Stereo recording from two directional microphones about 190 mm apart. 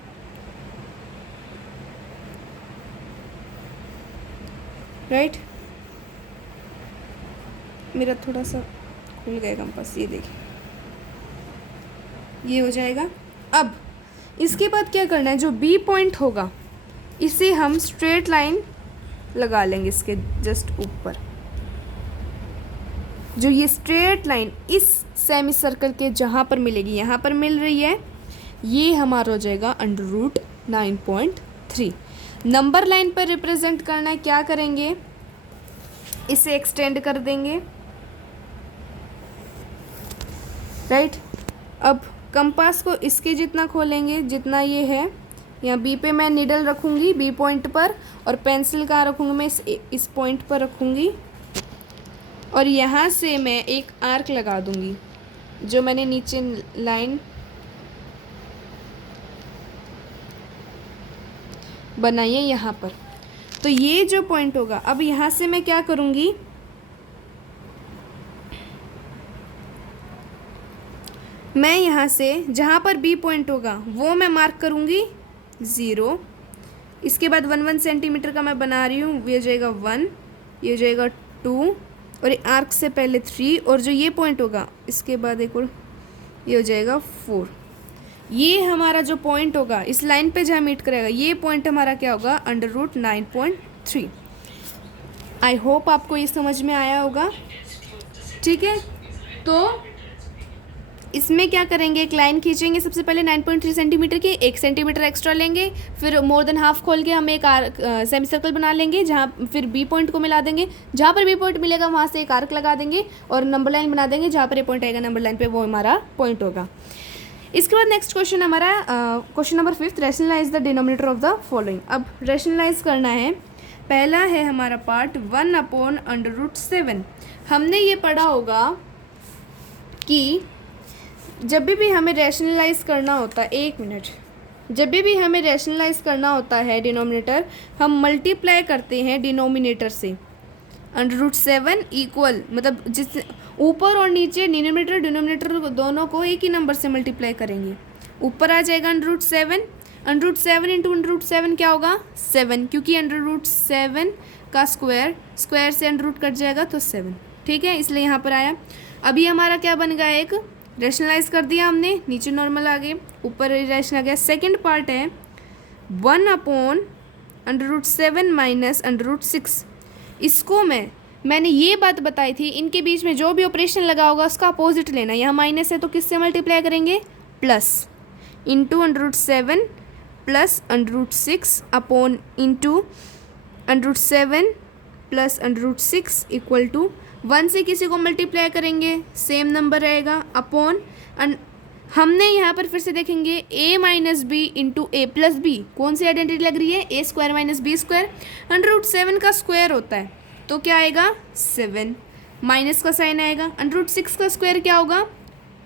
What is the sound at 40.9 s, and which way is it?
A woman's voice, 20° right (ahead or behind).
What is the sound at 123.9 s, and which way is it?
A woman's voice, 50° right (ahead or behind).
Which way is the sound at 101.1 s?
35° right (ahead or behind).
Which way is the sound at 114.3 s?
30° right (ahead or behind).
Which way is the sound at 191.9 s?
60° right (ahead or behind).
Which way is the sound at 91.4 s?
50° right (ahead or behind).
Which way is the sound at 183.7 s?
60° right (ahead or behind).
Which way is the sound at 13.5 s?
25° right (ahead or behind).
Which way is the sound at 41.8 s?
35° right (ahead or behind).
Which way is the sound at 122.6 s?
25° right (ahead or behind).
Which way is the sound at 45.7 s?
20° right (ahead or behind).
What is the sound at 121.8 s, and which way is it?
A woman's voice, centre (ahead or behind).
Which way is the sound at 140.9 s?
50° right (ahead or behind).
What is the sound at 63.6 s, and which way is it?
A woman's voice, 35° right (ahead or behind).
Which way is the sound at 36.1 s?
15° right (ahead or behind).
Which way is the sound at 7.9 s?
35° right (ahead or behind).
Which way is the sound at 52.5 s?
30° right (ahead or behind).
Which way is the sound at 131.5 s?
15° right (ahead or behind).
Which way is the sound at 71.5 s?
45° right (ahead or behind).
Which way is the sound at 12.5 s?
40° right (ahead or behind).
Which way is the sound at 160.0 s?
45° right (ahead or behind).